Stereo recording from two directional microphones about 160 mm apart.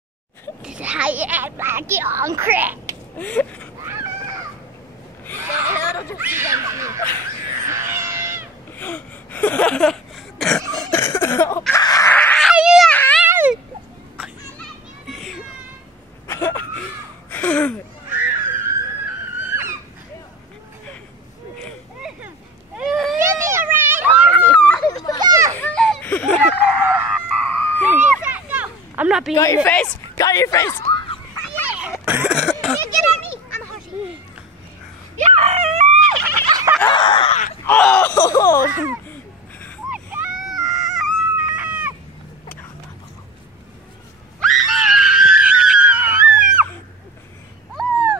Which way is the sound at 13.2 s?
10° right (ahead or behind).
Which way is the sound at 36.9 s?
30° left (ahead or behind).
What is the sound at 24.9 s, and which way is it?
Children playing, 25° left (ahead or behind).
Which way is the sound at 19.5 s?
15° right (ahead or behind).